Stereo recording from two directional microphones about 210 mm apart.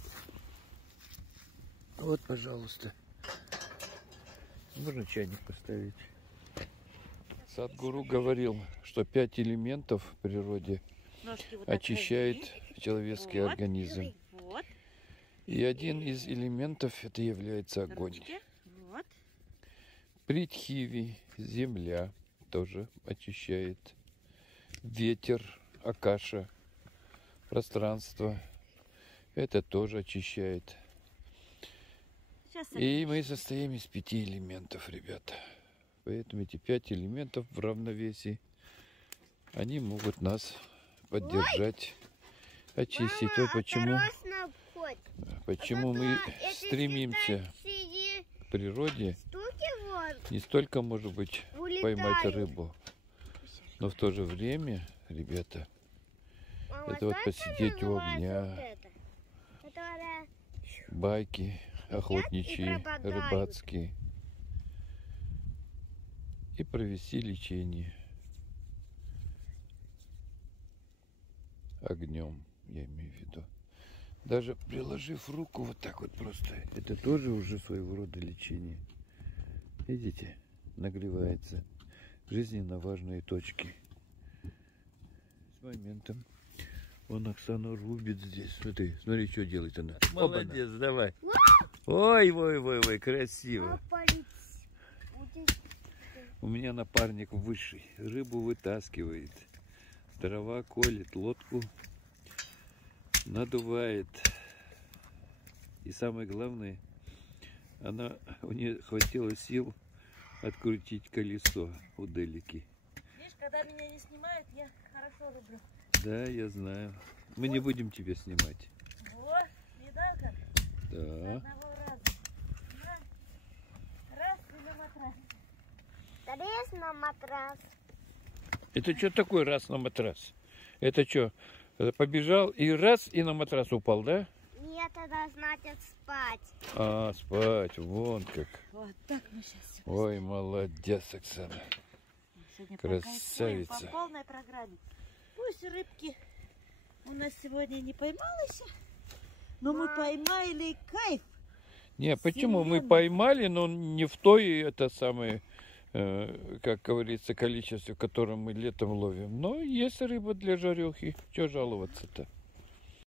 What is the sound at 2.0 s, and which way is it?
Speech, 15° right (ahead or behind).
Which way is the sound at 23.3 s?
Centre (ahead or behind).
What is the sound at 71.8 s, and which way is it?
Speech, centre (ahead or behind).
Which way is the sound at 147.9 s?
25° left (ahead or behind).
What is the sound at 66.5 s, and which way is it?
Speech, centre (ahead or behind).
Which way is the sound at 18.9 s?
Centre (ahead or behind).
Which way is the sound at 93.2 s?
15° left (ahead or behind).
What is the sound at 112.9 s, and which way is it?
Speech, 50° left (ahead or behind).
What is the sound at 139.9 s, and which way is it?
Speech, centre (ahead or behind).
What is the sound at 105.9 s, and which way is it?
Speech, 5° left (ahead or behind).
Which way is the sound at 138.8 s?
25° right (ahead or behind).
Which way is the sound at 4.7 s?
10° right (ahead or behind).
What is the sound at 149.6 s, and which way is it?
Speech, 15° left (ahead or behind).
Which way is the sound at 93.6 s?
45° right (ahead or behind).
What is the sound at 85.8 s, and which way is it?
Speech, 5° right (ahead or behind).